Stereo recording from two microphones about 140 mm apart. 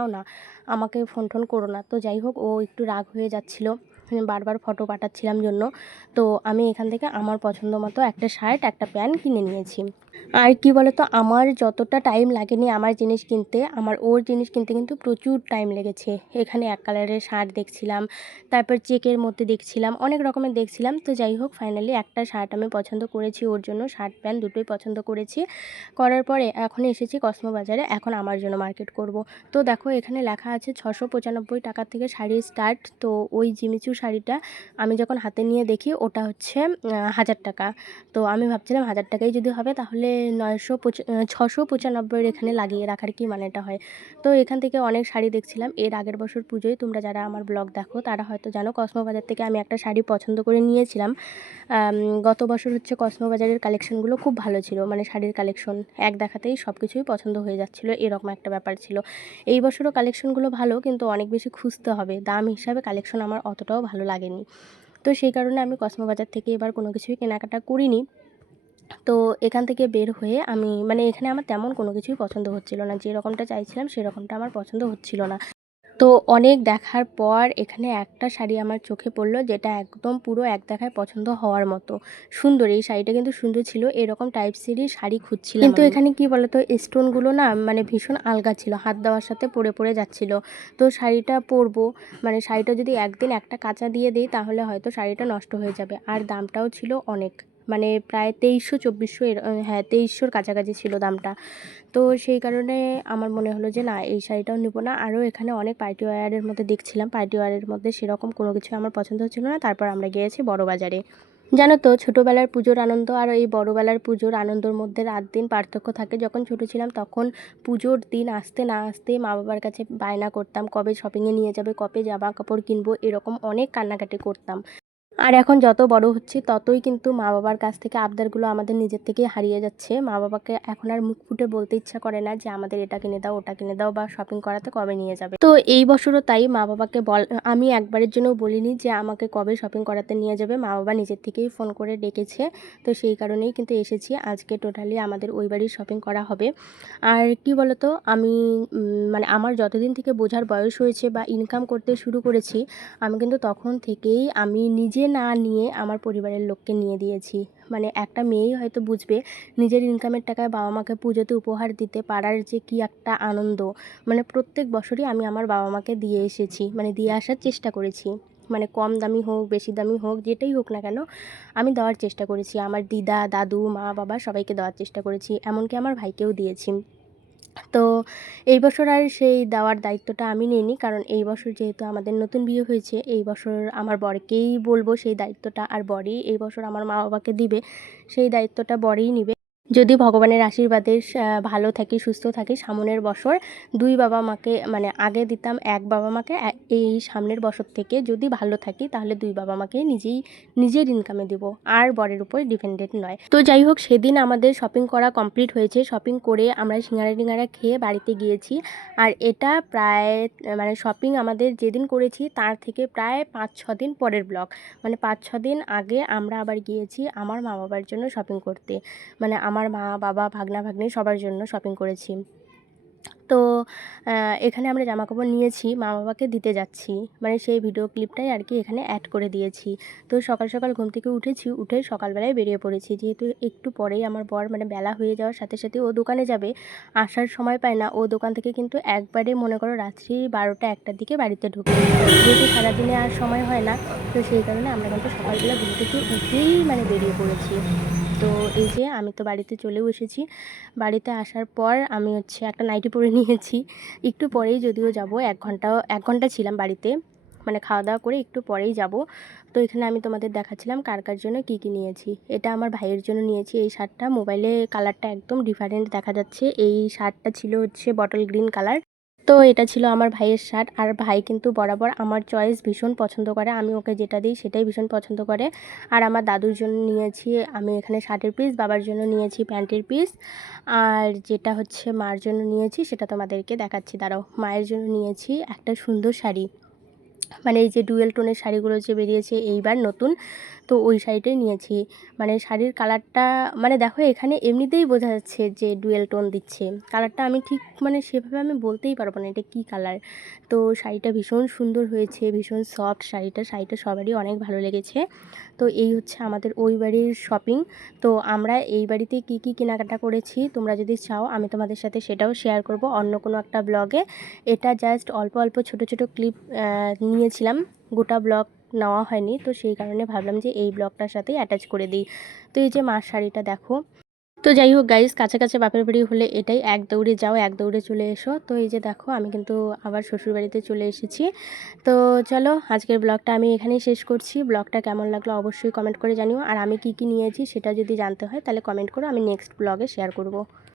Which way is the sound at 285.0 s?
25° right (ahead or behind).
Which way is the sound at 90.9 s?
25° right (ahead or behind).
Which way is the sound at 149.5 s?
20° right (ahead or behind).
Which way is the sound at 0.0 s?
15° right (ahead or behind).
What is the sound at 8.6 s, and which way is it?
Speech, 25° right (ahead or behind).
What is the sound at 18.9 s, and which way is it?
Speech, 30° right (ahead or behind).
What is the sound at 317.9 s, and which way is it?
Speech, 10° right (ahead or behind).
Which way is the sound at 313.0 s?
15° right (ahead or behind).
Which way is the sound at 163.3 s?
10° right (ahead or behind).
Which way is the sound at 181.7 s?
20° right (ahead or behind).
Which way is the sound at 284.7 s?
10° right (ahead or behind).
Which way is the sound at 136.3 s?
30° right (ahead or behind).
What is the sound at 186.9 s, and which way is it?
Speech, 20° right (ahead or behind).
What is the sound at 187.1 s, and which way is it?
Speech, 35° right (ahead or behind).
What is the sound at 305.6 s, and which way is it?
Speech, 25° right (ahead or behind).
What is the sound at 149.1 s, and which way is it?
Speech, 35° right (ahead or behind).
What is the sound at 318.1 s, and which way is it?
Speech, 25° right (ahead or behind).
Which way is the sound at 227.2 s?
15° right (ahead or behind).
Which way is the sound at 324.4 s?
40° right (ahead or behind).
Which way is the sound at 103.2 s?
5° right (ahead or behind).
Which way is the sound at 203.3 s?
45° right (ahead or behind).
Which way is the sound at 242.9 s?
15° right (ahead or behind).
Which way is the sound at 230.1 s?
15° right (ahead or behind).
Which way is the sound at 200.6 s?
20° right (ahead or behind).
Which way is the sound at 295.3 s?
20° right (ahead or behind).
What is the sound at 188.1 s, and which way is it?
A woman's voice, 20° right (ahead or behind).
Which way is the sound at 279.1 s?
30° right (ahead or behind).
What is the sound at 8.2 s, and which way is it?
Speech, 40° right (ahead or behind).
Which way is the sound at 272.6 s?
15° right (ahead or behind).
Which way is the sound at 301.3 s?
15° right (ahead or behind).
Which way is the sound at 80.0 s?
10° right (ahead or behind).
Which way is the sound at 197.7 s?
25° right (ahead or behind).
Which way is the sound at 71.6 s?
5° right (ahead or behind).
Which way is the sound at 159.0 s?
15° right (ahead or behind).